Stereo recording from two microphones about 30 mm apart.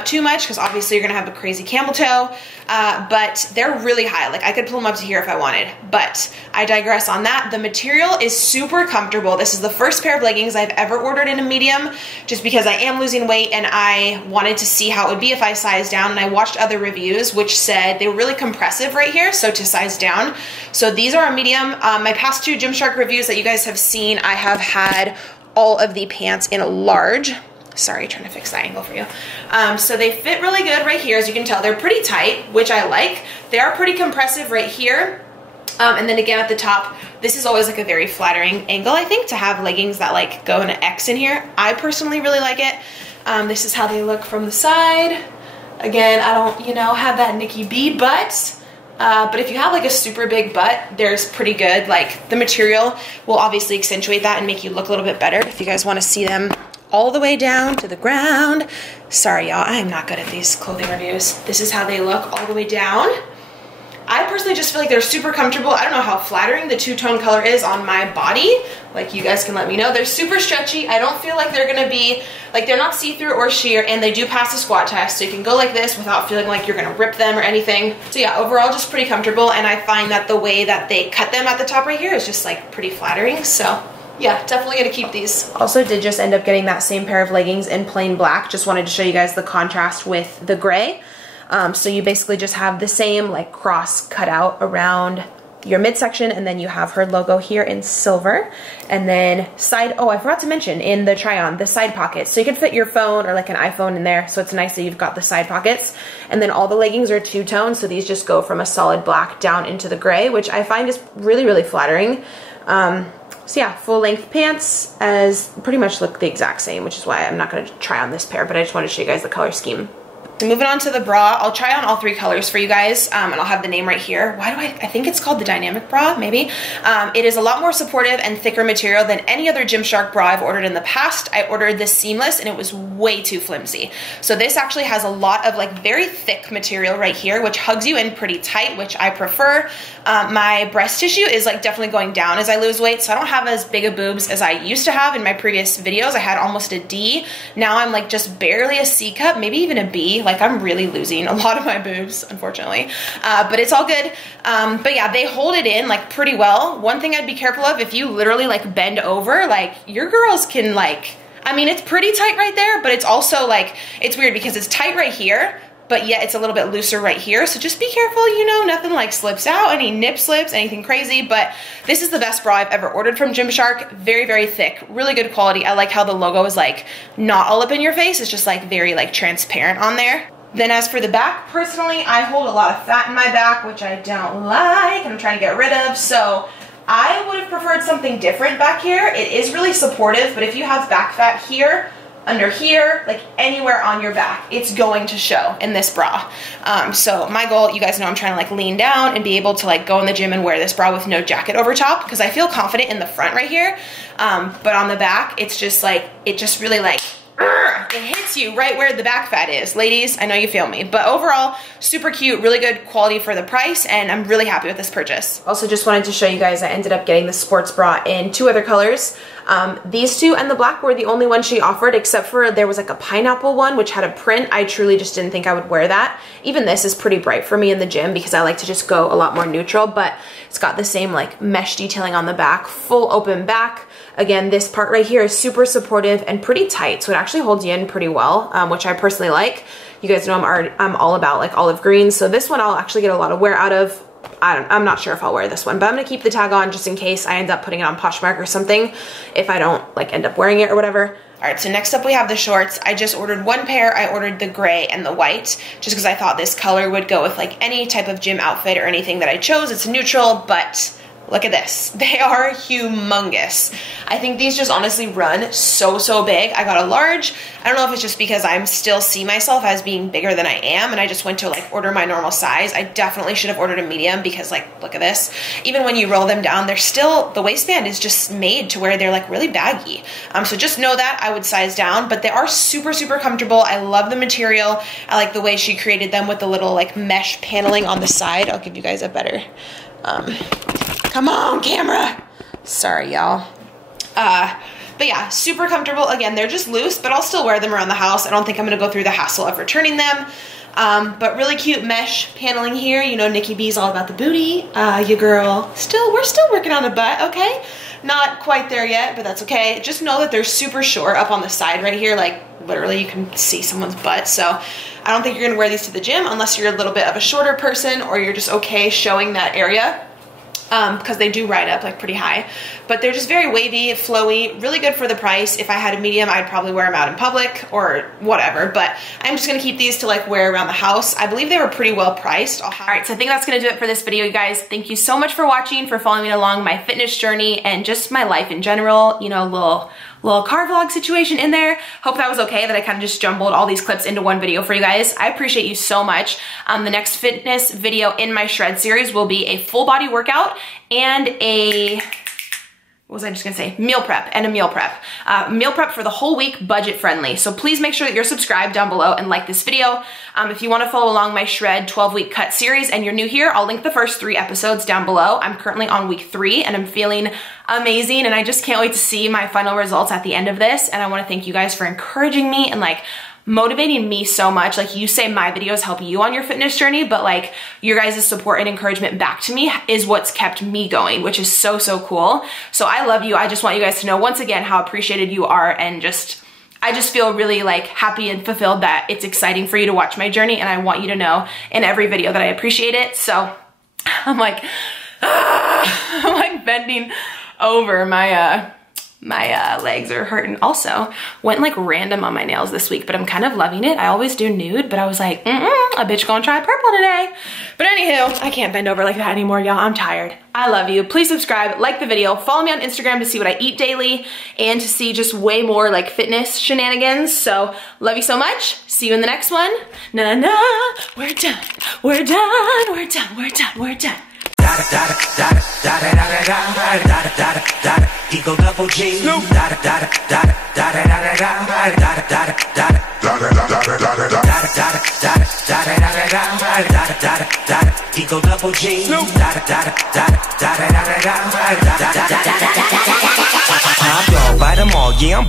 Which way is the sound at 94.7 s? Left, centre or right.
Right.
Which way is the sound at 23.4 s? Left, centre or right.
Centre.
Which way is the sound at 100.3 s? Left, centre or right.
Right.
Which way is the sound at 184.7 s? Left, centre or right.
Left.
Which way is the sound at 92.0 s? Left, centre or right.
Right.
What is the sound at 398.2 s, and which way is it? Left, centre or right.
A woman's voice, centre.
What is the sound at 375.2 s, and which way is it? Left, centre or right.
A woman's voice, centre.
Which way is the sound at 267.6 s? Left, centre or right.
Centre.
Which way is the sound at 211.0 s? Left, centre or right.
Left.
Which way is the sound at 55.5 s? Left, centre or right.
Centre.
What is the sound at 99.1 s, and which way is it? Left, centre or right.
A woman's voice, right.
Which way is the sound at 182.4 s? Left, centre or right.
Left.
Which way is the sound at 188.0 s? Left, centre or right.
Left.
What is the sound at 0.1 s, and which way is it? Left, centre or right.
A woman's voice, centre.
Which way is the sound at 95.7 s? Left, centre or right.
Right.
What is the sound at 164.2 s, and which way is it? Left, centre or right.
A woman's voice, centre.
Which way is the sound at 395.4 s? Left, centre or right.
Left.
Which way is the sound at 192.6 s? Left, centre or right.
Left.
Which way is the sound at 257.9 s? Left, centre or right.
Centre.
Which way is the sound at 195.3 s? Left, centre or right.
Centre.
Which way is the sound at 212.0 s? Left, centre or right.
Centre.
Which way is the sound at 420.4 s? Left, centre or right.
Centre.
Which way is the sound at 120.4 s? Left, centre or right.
Centre.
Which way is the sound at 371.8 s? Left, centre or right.
Left.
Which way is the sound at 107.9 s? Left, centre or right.
Right.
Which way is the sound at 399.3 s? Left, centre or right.
Centre.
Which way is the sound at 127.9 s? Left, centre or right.
Left.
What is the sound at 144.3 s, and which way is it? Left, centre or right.
A woman's voice, left.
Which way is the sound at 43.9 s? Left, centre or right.
Left.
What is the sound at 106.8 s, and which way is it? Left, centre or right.
A woman's voice, right.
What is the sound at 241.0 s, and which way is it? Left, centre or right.
Speech, centre.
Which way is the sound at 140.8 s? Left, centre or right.
Centre.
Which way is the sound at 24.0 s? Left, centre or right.
Centre.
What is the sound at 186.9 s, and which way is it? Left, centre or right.
A woman's voice, left.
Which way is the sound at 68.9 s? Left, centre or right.
Left.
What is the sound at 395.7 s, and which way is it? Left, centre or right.
Speech, centre.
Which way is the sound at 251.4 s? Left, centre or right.
Centre.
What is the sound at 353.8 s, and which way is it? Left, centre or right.
Speech, left.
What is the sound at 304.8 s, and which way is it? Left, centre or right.
A woman's voice, centre.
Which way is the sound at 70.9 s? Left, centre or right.
Centre.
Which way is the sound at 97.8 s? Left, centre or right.
Right.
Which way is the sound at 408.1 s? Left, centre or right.
Centre.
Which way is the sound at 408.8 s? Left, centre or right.
Centre.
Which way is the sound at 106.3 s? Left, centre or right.
Right.